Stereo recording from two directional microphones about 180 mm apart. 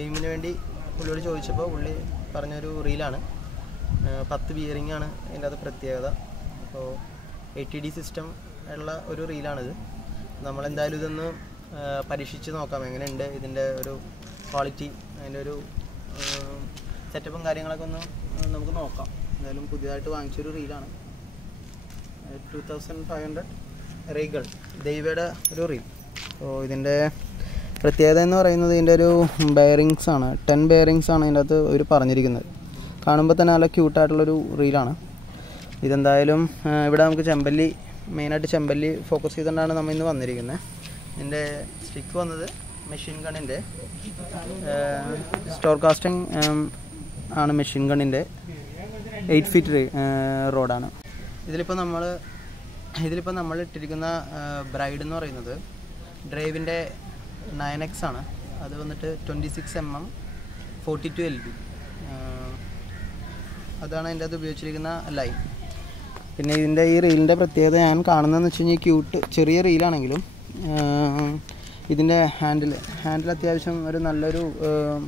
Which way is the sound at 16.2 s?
Centre (ahead or behind).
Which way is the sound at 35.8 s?
15° left (ahead or behind).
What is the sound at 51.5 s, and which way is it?
Speech, centre (ahead or behind).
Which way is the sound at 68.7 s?
35° left (ahead or behind).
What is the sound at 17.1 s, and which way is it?
Speech, centre (ahead or behind).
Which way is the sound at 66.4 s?
10° left (ahead or behind).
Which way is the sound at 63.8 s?
Centre (ahead or behind).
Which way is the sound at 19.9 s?
5° left (ahead or behind).